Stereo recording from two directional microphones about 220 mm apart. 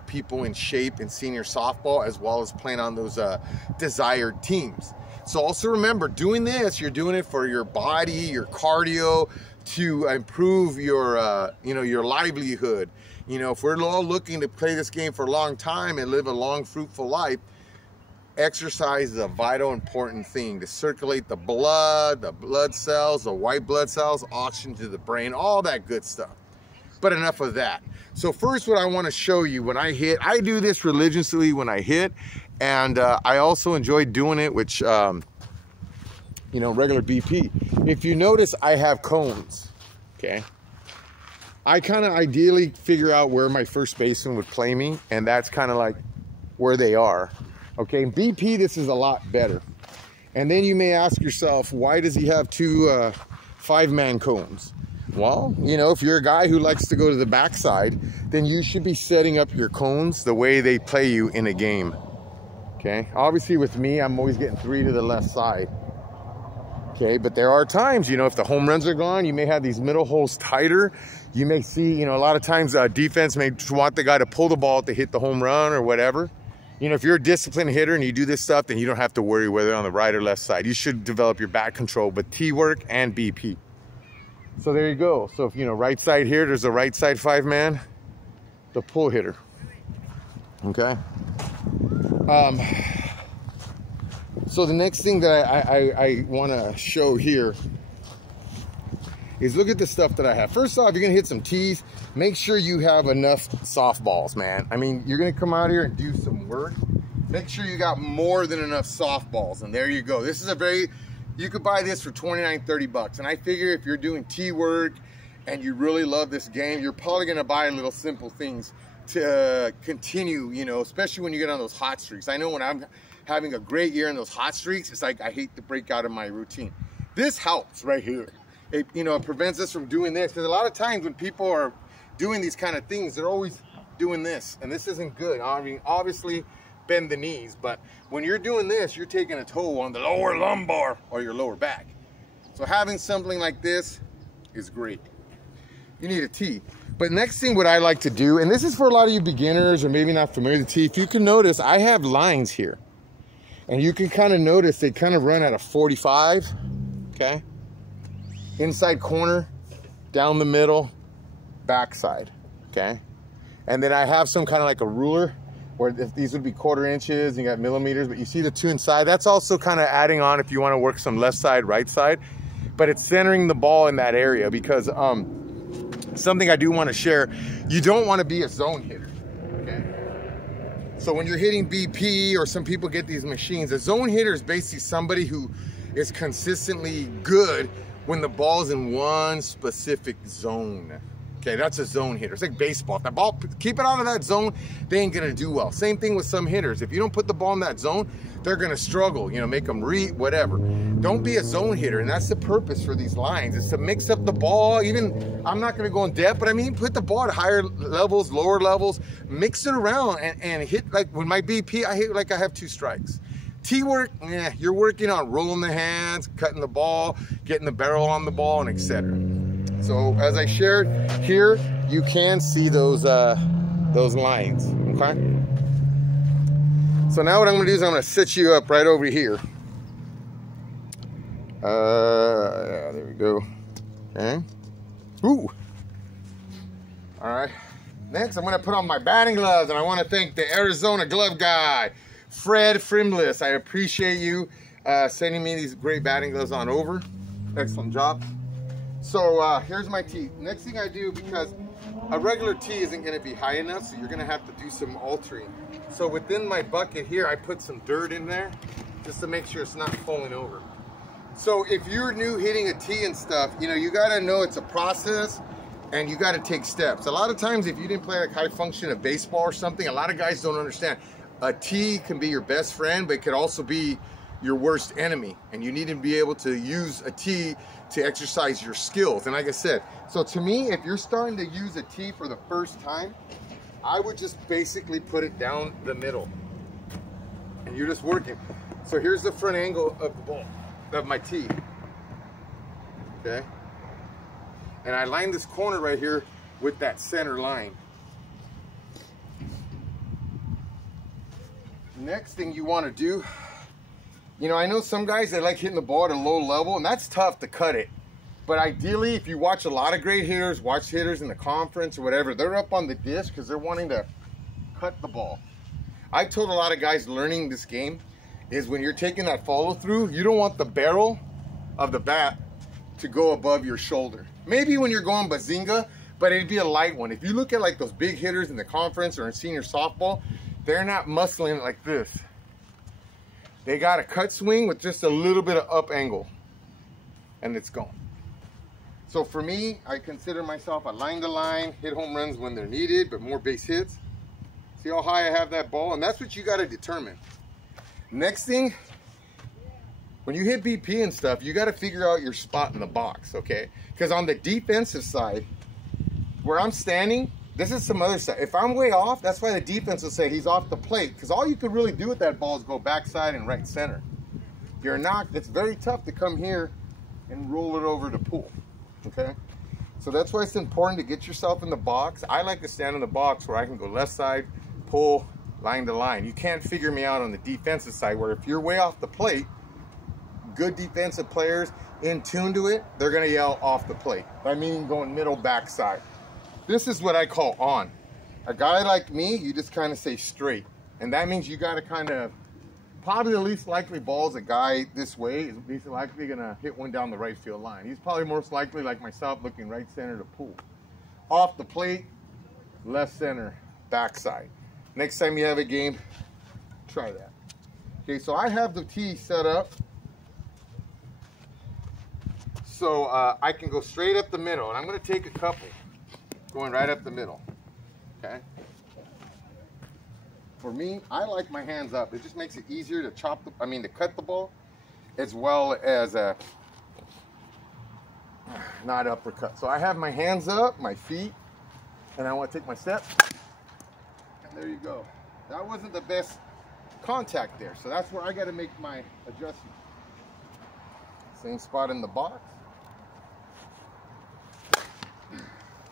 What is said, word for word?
people in shape in senior softball, as well as playing on those uh, desired teams. So also remember, doing this, you're doing it for your body, your cardio, to improve your, uh, you know, your livelihood. You know, if we're all looking to play this game for a long time and live a long, fruitful life, exercise is a vital, important thing to circulate the blood, the blood cells, the white blood cells, oxygen to the brain, all that good stuff. But enough of that. So first, what I want to show you when I hit, I do this religiously when I hit, and uh, I also enjoy doing it, which, um, you know, regular B P. If you notice, I have cones, okay? I kind of ideally figure out where my first baseman would play me, and that's kind of like where they are. Okay, in B P, this is a lot better. And then you may ask yourself, why does he have two uh, five-man cones? Well, you know, if you're a guy who likes to go to the backside, then you should be setting up your cones the way they play you in a game. Okay, obviously with me, I'm always getting three to the left side. Okay, but there are times, you know, if the home runs are gone, you may have these middle holes tighter. You may see, you know, a lot of times uh, defense may want the guy to pull the ball to hit the home run or whatever. You know, if you're a disciplined hitter and you do this stuff, then you don't have to worry whether on the right or left side. You should develop your back control with T work and B P. So there you go. So if, you know, right side here, there's a right side five man, the pull hitter. Okay. Um, so the next thing that I, I, I want to show here is look at the stuff that I have. First off, you're going to hit some tees. Make sure you have enough softballs, man. I mean, you're going to come out here and do some work. Make sure you got more than enough softballs. And there you go. This is a very, you could buy this for twenty-nine, thirty bucks. And I figure if you're doing tee work and you really love this game, you're probably going to buy little simple things to uh, continue, you know, especially when you get on those hot streaks. I know when I'm having a great year in those hot streaks, it's like I hate to break out of my routine. This helps right here. It, you know, it prevents us from doing this, because a lot of times when people are doing these kind of things, they're always doing this, and this isn't good. I mean, obviously bend the knees, but when you're doing this, you're taking a toll on the lower lumbar or your lower back. So having something like this is great. You need a tee. But next thing, what I like to do, and this is for a lot of you beginners or maybe not familiar with the tee, if you can notice, I have lines here, and you can kind of notice they kind of run at a forty-five, okay? Inside corner, down the middle, backside, okay? And then I have some kind of like a ruler where these would be quarter inches, and you got millimeters, but you see the two inside. That's also kind of adding on if you want to work some left side, right side, but it's centering the ball in that area, because um, something I do want to share, you don't want to be a zone hitter, okay? So when you're hitting B P, or some people get these machines, a zone hitter is basically somebody who is consistently good when the ball's in one specific zone. Okay, that's a zone hitter. It's like baseball. If that ball, keep it out of that zone, they ain't gonna do well. Same thing with some hitters. If you don't put the ball in that zone, they're gonna struggle, you know, make them re, whatever. Don't be a zone hitter, and that's the purpose for these lines, is to mix up the ball. Even, I'm not gonna go in depth, but I mean, put the ball at higher levels, lower levels, mix it around, and, and hit, like with my B P, I hit like I have two strikes. Tee work, yeah, you're working on rolling the hands, cutting the ball, getting the barrel on the ball, and et cetera. So as I shared here, you can see those uh, those lines, okay? So now what I'm gonna do is I'm gonna sit you up right over here. Uh, there we go, okay? Ooh. All right, next I'm gonna put on my batting gloves, and I wanna thank the Arizona Glove Guy. Fred Frimless, I appreciate you uh, sending me these great batting gloves on over. Excellent job. So uh, here's my tee. Next thing I do, because a regular tee isn't going to be high enough, so you're going to have to do some altering. So within my bucket here, I put some dirt in there just to make sure it's not falling over. So if you're new hitting a tee and stuff, you know, you got to know it's a process and you got to take steps. A lot of times, if you didn't play like high function of baseball or something, a lot of guys don't understand. A tee can be your best friend, but it could also be your worst enemy. And you need to be able to use a tee to exercise your skills. And like I said, so to me, if you're starting to use a tee for the first time, I would just basically put it down the middle. And you're just working. So here's the front angle of the ball, of my tee. Okay? And I line this corner right here with that center line. Next thing you want to do, you know, I know some guys that like hitting the ball at a low level, and that's tough to cut it. But ideally, if you watch a lot of great hitters, watch hitters in the conference or whatever, they're up on the disc because they're wanting to cut the ball. I've told a lot of guys learning this game is when you're taking that follow through, you don't want the barrel of the bat to go above your shoulder. Maybe when you're going bazinga, but it'd be a light one. If you look at like those big hitters in the conference or in senior softball, they're not muscling it like this. They got a cut swing with just a little bit of up angle, and it's gone. So for me, I consider myself a line to line, hit home runs when they're needed, but more base hits. See how high I have that ball? And that's what you got to determine. Next thing, when you hit B P and stuff, you got to figure out your spot in the box, okay? Because on the defensive side, where I'm standing, this is some other side. If I'm way off, that's why the defense will say he's off the plate, because all you could really do with that ball is go backside and right center. You're not, it's very tough to come here and roll it over to pool, okay? So that's why it's important to get yourself in the box. I like to stand in the box where I can go left side, pull, line to line. You can't figure me out on the defensive side, where if you're way off the plate, good defensive players in tune to it, they're gonna yell off the plate. I mean going middle backside. This is what I call on. A guy like me, you just kind of say straight. And that means you got to kind of, probably the least likely ball is a guy this way is least likely going to hit one down the right field line. He's probably most likely, like myself, looking right center to pool. Off the plate, left center, backside. Next time you have a game, try that. Okay, so I have the tee set up. So uh, I can go straight up the middle, and I'm going to take a couple. Going right up the middle, okay? For me, I like my hands up. It just makes it easier to chop the, I mean to cut the ball, as well as a, not uppercut. So I have my hands up, my feet, and I want to take my step, and there you go. That wasn't the best contact there, so that's where I got to make my adjustment. Same spot in the box.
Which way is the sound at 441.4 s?
10° right (ahead or behind).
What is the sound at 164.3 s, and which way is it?
A man's voice, 20° right (ahead or behind).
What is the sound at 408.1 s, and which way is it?
Speech, centre (ahead or behind).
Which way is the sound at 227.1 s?
10° right (ahead or behind).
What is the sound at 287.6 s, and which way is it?
Speech, 5° left (ahead or behind).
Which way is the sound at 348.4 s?
5° right (ahead or behind).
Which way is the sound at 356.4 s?
Centre (ahead or behind).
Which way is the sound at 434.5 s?
5° right (ahead or behind).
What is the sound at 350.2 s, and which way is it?
Speech, 10° right (ahead or behind).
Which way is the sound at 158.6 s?
15° right (ahead or behind).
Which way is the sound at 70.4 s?
10° right (ahead or behind).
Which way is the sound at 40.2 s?
35° right (ahead or behind).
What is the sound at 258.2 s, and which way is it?
Speech, 5° left (ahead or behind).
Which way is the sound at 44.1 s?
20° right (ahead or behind).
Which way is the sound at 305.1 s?
10° right (ahead or behind).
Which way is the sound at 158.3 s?
40° right (ahead or behind).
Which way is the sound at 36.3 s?
20° right (ahead or behind).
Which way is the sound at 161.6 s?
10° right (ahead or behind).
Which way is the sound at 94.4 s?
25° left (ahead or behind).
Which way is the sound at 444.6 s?
5° right (ahead or behind).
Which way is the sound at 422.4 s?
5° left (ahead or behind).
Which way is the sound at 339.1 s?
Centre (ahead or behind).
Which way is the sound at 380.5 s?
15° right (ahead or behind).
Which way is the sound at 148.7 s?
25° right (ahead or behind).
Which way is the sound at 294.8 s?
5° left (ahead or behind).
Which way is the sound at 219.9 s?
Centre (ahead or behind).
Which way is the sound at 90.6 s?
20° left (ahead or behind).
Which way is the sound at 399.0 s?
5° right (ahead or behind).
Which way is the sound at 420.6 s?
Centre (ahead or behind).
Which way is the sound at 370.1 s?
10° right (ahead or behind).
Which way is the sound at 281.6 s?
5° left (ahead or behind).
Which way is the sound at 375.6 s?
10° right (ahead or behind).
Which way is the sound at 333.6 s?
10° right (ahead or behind).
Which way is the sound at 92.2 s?
35° left (ahead or behind).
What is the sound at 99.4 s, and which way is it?
Speech, 50° left (ahead or behind).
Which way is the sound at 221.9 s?
20° right (ahead or behind).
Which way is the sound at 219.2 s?
30° left (ahead or behind).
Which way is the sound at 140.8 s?
Centre (ahead or behind).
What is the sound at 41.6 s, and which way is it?
Speech, 40° right (ahead or behind).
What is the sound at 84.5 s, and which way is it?
Speech, 10° right (ahead or behind).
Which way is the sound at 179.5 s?
45° left (ahead or behind).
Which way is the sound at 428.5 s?
10° right (ahead or behind).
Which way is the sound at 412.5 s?
5° left (ahead or behind).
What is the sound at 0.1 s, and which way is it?
Speech, centre (ahead or behind).